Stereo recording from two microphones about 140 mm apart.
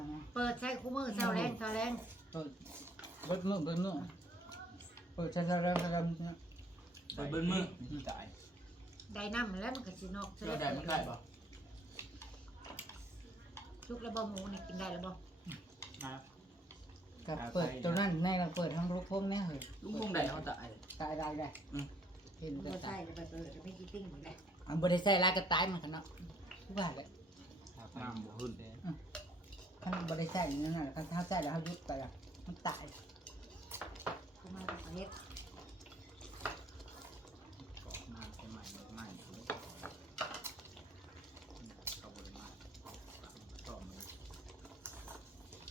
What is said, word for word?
เปิดใช้คู่มือเสาแรงเสาแรงเปิดเบิ้ลมือเบิ้ลมือเปิดใช้เสาแรงเสาแรงเนี่ยเปิดเบิ้ลมือตายได้น้ำแล้วมันก็สีนอกเราได้มันได้ป่ะชุกระบหมูนี่กินได้แล้วบ่กับเปิดตัวนั้นในเราเปิดทั้งลูกพงเนี่ยเหรอลูกพงได้เขาตายตายได้ได้เห็นก็ใช่จะไปเปิดจะไม่กินติ้งเหมือนกันอันบริษัทลากระต่ายมันกันเนาะทุกว่าเลยน้ำบ่ขึ้นเลยขั้นบริษัทอย่างนั้นแหละขั้นท้าใส่แล้วเขายุบไปอ่ะมันตายเขามาจากประเทศกอกมาใช่ไหมไม่เขาบริมาต่อมา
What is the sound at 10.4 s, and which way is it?
Speech, 20° left (ahead or behind).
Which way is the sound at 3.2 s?
30° left (ahead or behind).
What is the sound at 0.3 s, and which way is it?
Speech, 5° left (ahead or behind).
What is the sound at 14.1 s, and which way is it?
Speech, 20° right (ahead or behind).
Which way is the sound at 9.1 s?
5° left (ahead or behind).